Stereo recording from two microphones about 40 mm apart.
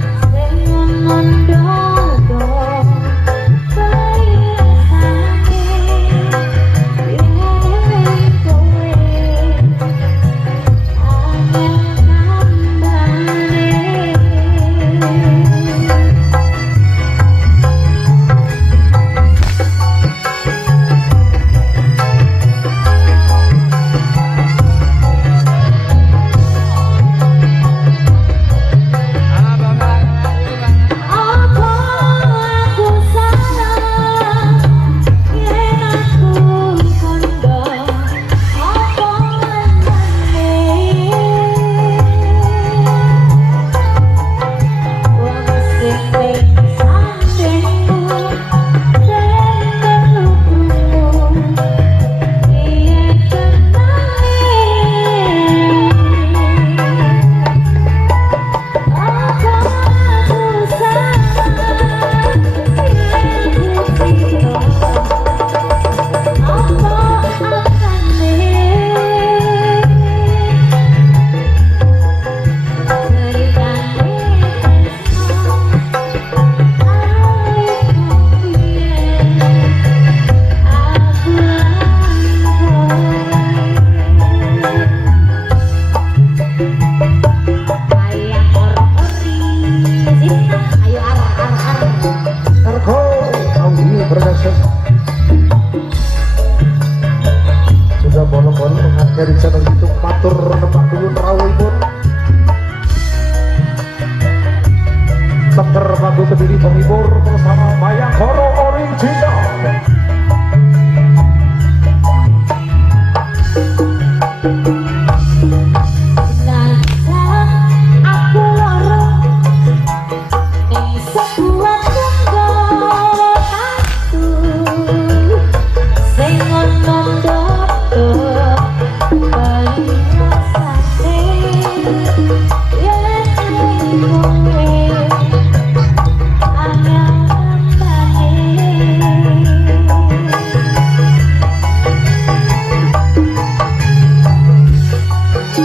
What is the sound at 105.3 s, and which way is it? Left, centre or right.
Music, centre.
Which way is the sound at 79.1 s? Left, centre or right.
Left.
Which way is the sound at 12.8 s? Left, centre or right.
Left.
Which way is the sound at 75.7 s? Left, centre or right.
Left.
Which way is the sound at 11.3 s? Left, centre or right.
Left.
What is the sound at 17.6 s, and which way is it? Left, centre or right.
Music, left.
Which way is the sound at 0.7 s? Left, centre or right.
Left.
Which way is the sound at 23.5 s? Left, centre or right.
Left.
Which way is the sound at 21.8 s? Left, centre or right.
Left.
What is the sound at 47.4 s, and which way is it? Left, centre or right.
Music, left.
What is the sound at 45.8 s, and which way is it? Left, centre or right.
Music, left.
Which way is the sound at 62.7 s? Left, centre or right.
Left.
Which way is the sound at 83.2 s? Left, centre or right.
Left.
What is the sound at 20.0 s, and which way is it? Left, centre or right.
Music, left.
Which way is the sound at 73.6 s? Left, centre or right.
Left.